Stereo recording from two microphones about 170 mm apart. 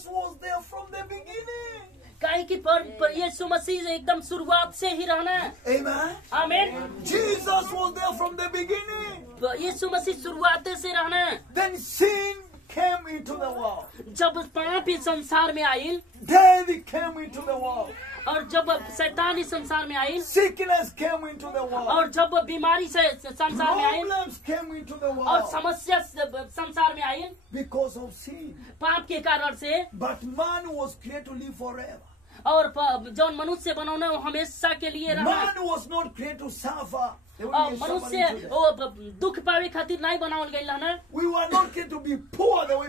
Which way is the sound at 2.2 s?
5° right (ahead or behind).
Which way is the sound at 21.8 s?
10° left (ahead or behind).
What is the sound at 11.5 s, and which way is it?
Speech, 20° right (ahead or behind).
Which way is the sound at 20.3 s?
15° right (ahead or behind).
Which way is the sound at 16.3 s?
15° right (ahead or behind).